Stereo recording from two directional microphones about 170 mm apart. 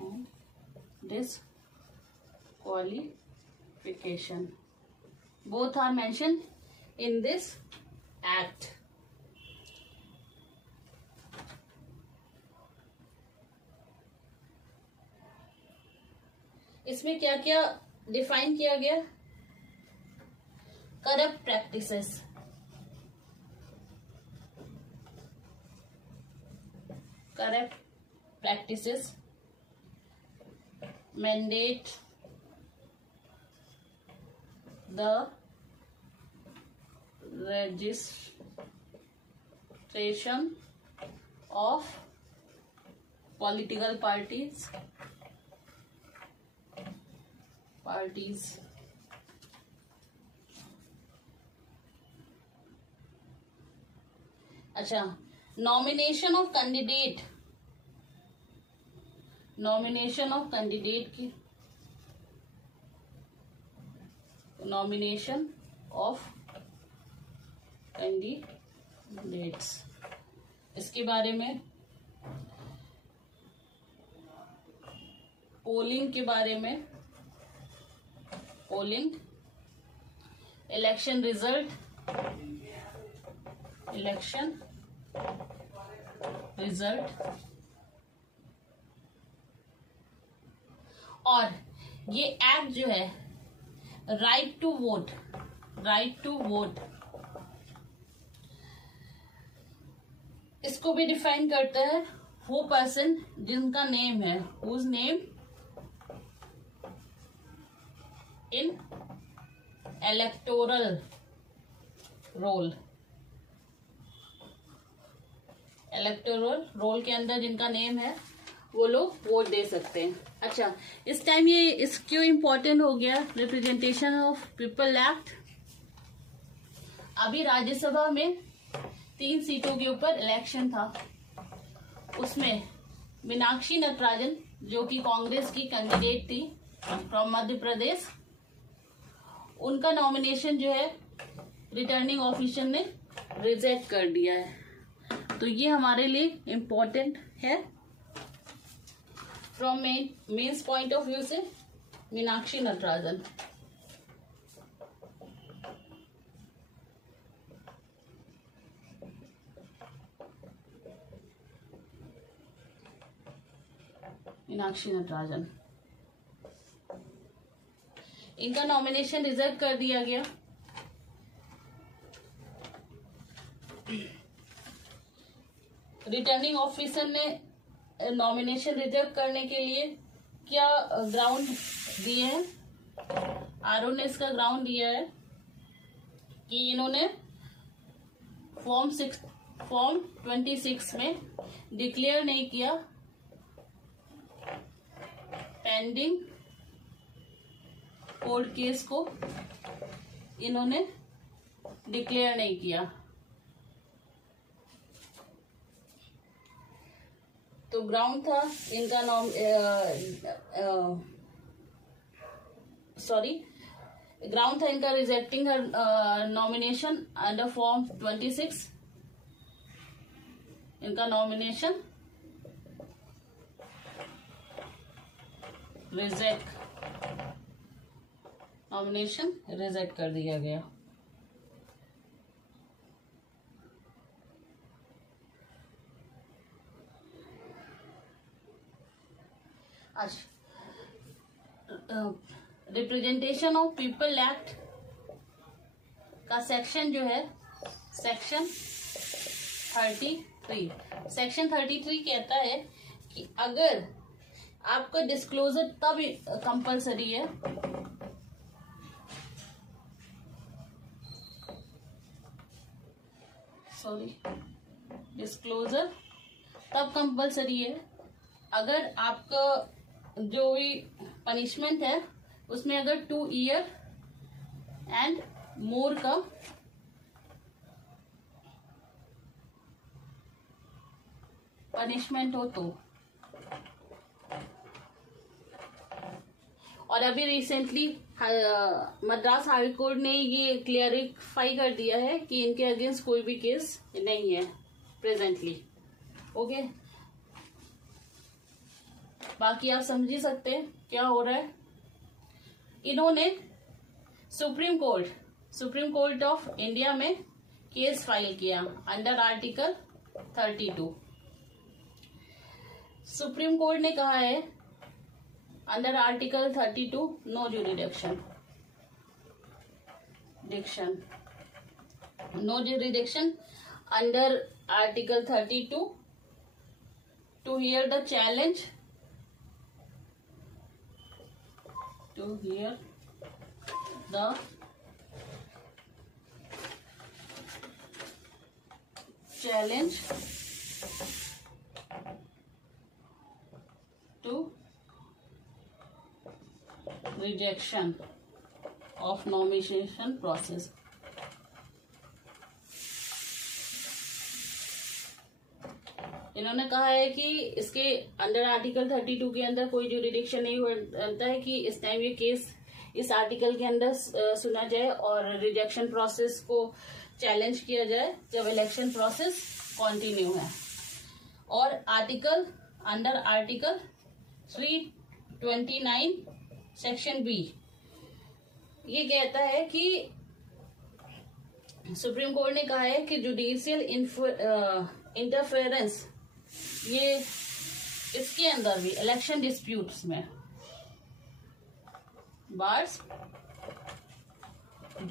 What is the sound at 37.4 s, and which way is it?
Speech, 20° left (ahead or behind).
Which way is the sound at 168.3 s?
25° left (ahead or behind).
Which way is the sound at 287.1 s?
50° left (ahead or behind).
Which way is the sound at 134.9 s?
20° left (ahead or behind).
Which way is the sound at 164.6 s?
20° left (ahead or behind).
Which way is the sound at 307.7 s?
20° left (ahead or behind).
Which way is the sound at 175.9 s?
30° left (ahead or behind).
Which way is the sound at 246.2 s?
20° left (ahead or behind).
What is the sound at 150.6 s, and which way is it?
A woman's voice, 25° left (ahead or behind).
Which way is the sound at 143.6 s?
70° left (ahead or behind).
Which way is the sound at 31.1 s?
20° left (ahead or behind).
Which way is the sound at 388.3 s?
25° left (ahead or behind).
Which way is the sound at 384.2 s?
45° left (ahead or behind).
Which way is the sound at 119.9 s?
60° left (ahead or behind).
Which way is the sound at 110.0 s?
25° left (ahead or behind).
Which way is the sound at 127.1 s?
25° left (ahead or behind).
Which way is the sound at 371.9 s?
25° left (ahead or behind).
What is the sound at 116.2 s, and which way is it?
A woman's voice, 30° left (ahead or behind).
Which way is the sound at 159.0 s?
Centre (ahead or behind).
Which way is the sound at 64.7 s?
20° left (ahead or behind).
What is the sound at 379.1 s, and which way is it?
Speech, 20° left (ahead or behind).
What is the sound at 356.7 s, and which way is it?
A woman's voice, 50° left (ahead or behind).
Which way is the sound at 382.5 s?
20° left (ahead or behind).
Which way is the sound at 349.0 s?
25° left (ahead or behind).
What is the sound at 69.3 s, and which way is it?
A woman's voice, 20° left (ahead or behind).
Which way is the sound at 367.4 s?
20° left (ahead or behind).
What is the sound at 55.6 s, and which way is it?
A woman's voice, 25° left (ahead or behind).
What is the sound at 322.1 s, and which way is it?
Speech, 25° left (ahead or behind).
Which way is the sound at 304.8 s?
20° left (ahead or behind).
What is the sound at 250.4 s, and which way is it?
A woman's voice, 20° left (ahead or behind).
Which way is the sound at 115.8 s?
25° left (ahead or behind).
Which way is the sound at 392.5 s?
20° left (ahead or behind).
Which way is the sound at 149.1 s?
20° left (ahead or behind).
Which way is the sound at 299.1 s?
20° left (ahead or behind).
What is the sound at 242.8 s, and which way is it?
A woman's voice, 25° left (ahead or behind).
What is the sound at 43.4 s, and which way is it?
Speech, 20° left (ahead or behind).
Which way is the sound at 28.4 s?
25° left (ahead or behind).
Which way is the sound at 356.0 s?
20° left (ahead or behind).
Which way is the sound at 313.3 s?
20° left (ahead or behind).